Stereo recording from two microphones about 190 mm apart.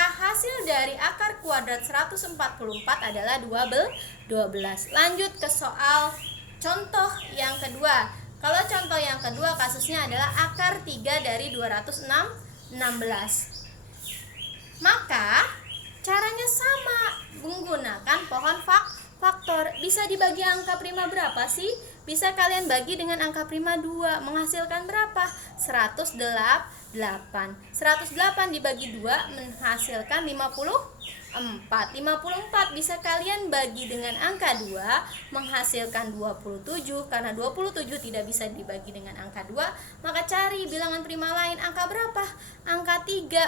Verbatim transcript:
Hasil dari akar kuadrat seratus empat puluh empat adalah dua belas. Lanjut ke soal contoh yang kedua. Kalau contoh yang kedua kasusnya adalah akar tiga dari dua ratus enam belas. Maka caranya sama, menggunakan pohon faktor. Bisa dibagi angka prima berapa sih? Bisa kalian bagi dengan angka prima dua, menghasilkan berapa? seratus delapan. seratus delapan dibagi dua menghasilkan lima puluh empat. lima puluh empat bisa kalian bagi dengan angka dua, menghasilkan dua puluh tujuh. Karena dua puluh tujuh tidak bisa dibagi dengan angka dua, maka cari bilangan prima lain. Angka berapa? Angka tiga,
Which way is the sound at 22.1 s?
45° right (ahead or behind).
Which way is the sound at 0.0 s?
45° right (ahead or behind).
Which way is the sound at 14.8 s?
45° right (ahead or behind).